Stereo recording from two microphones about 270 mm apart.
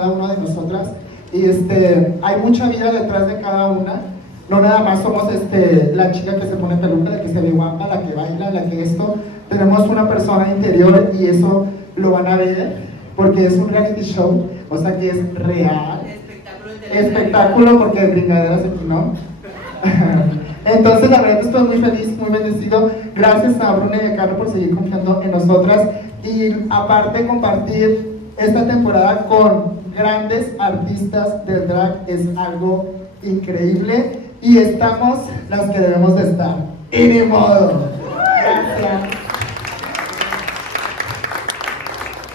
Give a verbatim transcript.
cada una de nosotras, y este, hay mucha vida detrás de cada una. No nada más somos este, la chica que se pone peluca, la que se ve guapa, la que baila, la que esto. Tenemos una persona interior y eso lo van a ver porque es un reality show, o sea que es real. Espectáculo, espectáculo porque brincaderas aquí no. Entonces la verdad estoy muy feliz, muy bendecido. Gracias a Bruna y a Carlos por seguir confiando en nosotras y aparte compartir esta temporada con grandes artistas del drag es algo increíble y estamos las que debemos de estar. Y ni modo. Gracias.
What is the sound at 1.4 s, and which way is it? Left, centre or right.
A woman's voice, left.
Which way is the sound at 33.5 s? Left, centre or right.
Left.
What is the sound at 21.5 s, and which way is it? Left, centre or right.
Speech, left.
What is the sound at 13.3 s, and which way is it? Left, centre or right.
A woman's voice, centre.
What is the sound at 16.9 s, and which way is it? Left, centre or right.
A woman's voice, left.